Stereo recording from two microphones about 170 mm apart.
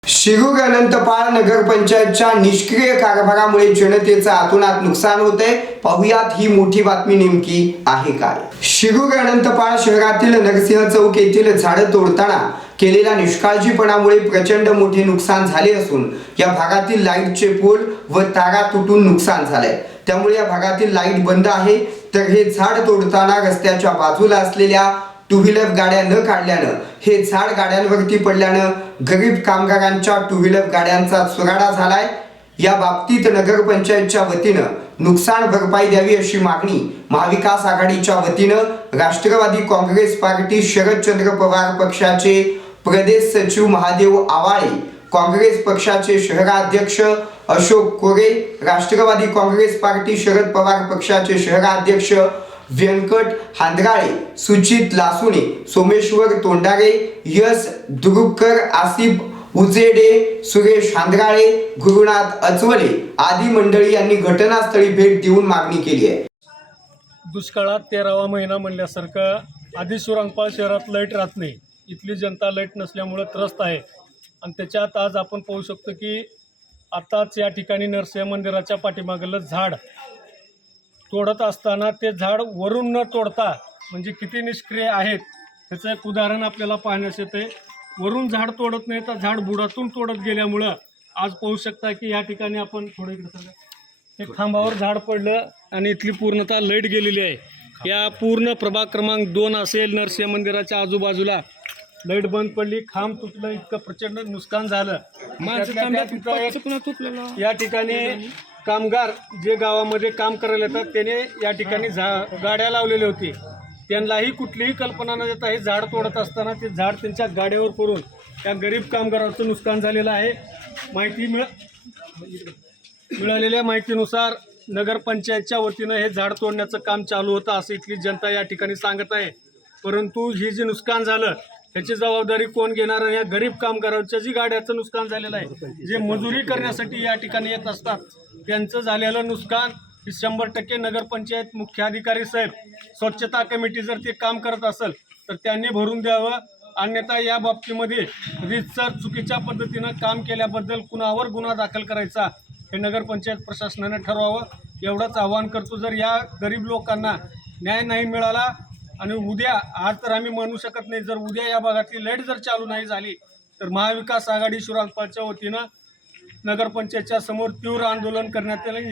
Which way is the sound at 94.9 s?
55° right (ahead or behind).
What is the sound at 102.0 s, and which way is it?
Speech, 5° right (ahead or behind).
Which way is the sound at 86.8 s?
5° right (ahead or behind).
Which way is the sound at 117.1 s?
45° left (ahead or behind).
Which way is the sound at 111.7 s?
20° right (ahead or behind).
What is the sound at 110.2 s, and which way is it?
Speech, 15° left (ahead or behind).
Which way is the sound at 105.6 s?
40° right (ahead or behind).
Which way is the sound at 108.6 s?
5° right (ahead or behind).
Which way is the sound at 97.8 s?
40° right (ahead or behind).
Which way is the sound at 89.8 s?
Centre (ahead or behind).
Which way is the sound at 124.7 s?
25° right (ahead or behind).